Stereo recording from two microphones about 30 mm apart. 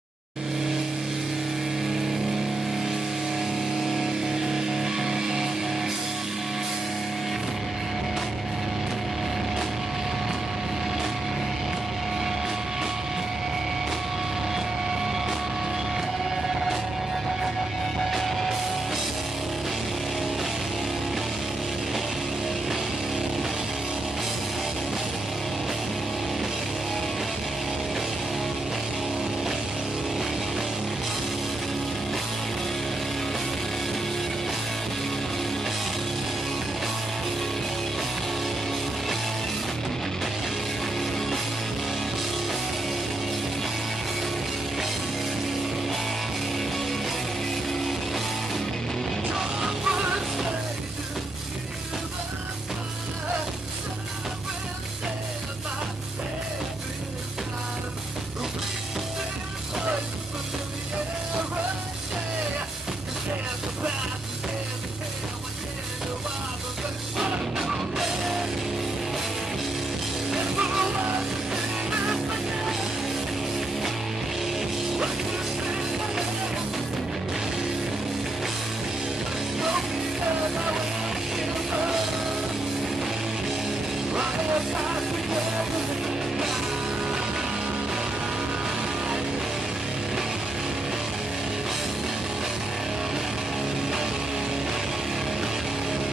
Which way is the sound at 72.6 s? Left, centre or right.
Centre.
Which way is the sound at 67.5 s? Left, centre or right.
Centre.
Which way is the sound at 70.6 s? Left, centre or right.
Right.